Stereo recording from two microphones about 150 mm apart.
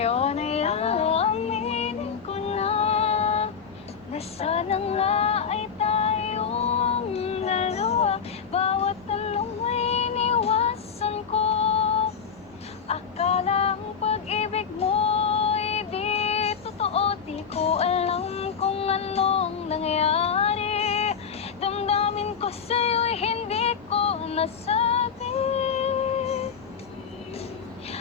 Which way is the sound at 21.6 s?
45° left (ahead or behind).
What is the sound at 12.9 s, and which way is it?
Female singing, 45° left (ahead or behind).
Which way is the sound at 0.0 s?
45° left (ahead or behind).